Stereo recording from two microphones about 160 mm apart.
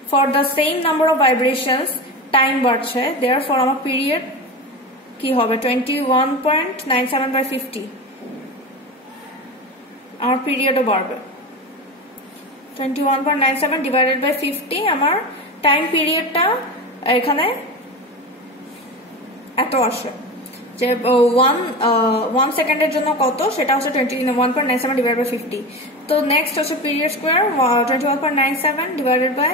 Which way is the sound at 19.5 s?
40° left (ahead or behind).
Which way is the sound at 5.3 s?
35° left (ahead or behind).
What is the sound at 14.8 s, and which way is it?
A woman's voice, 35° left (ahead or behind).